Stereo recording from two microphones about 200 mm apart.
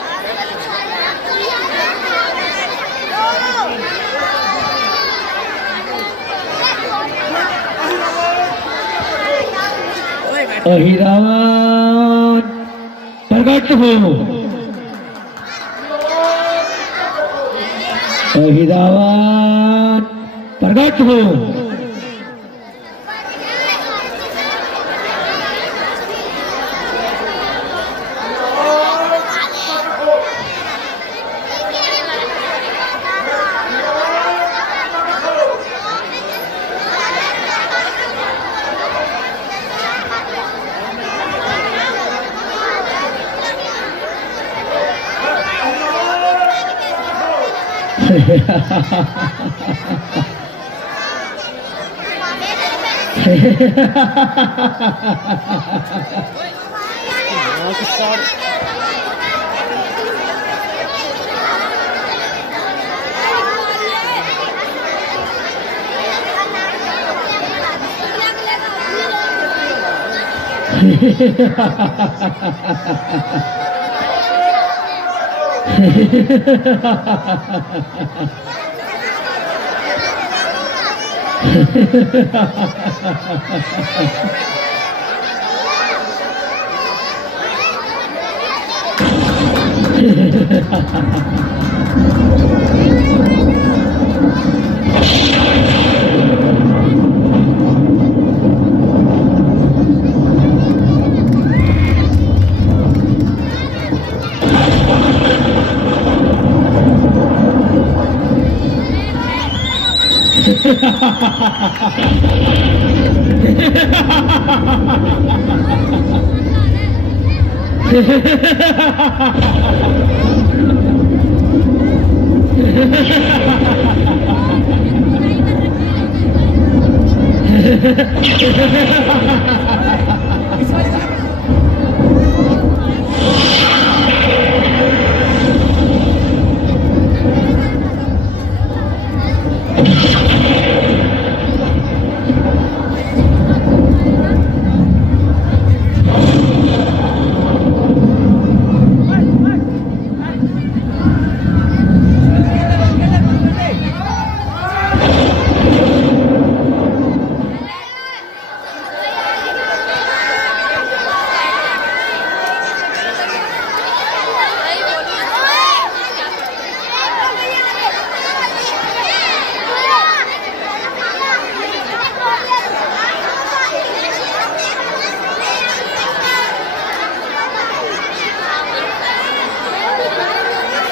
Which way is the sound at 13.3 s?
35° right (ahead or behind).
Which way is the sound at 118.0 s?
35° right (ahead or behind).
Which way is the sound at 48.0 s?
35° right (ahead or behind).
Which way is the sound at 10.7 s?
35° right (ahead or behind).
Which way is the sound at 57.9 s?
10° left (ahead or behind).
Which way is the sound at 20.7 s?
30° right (ahead or behind).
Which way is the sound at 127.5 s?
35° right (ahead or behind).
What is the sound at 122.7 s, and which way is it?
Vehicle, 35° right (ahead or behind).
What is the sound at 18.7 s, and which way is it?
Mantra, 35° right (ahead or behind).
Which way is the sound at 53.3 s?
35° right (ahead or behind).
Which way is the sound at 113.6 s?
35° right (ahead or behind).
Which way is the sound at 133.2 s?
35° right (ahead or behind).